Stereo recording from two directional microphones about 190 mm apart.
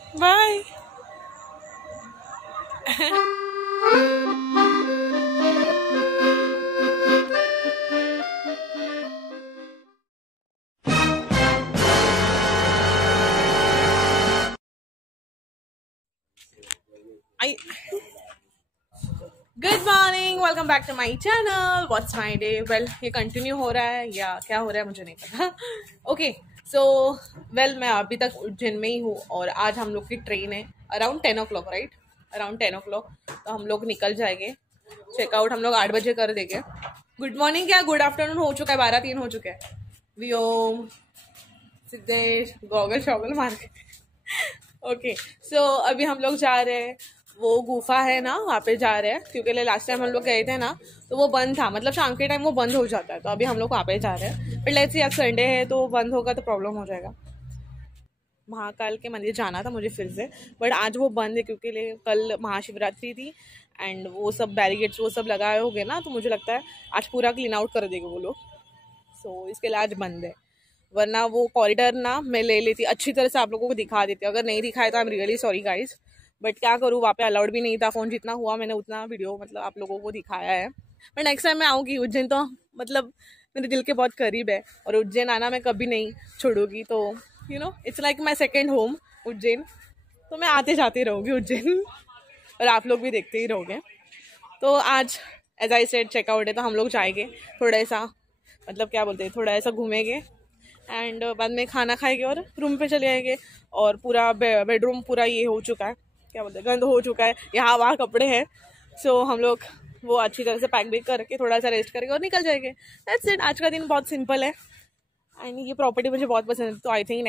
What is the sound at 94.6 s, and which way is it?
A woman's voice, 5° left (ahead or behind).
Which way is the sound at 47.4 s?
5° left (ahead or behind).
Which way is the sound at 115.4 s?
10° left (ahead or behind).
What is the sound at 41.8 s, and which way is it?
Speech, 20° right (ahead or behind).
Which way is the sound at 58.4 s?
10° left (ahead or behind).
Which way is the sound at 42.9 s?
Centre (ahead or behind).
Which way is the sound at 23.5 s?
5° left (ahead or behind).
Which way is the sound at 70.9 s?
5° left (ahead or behind).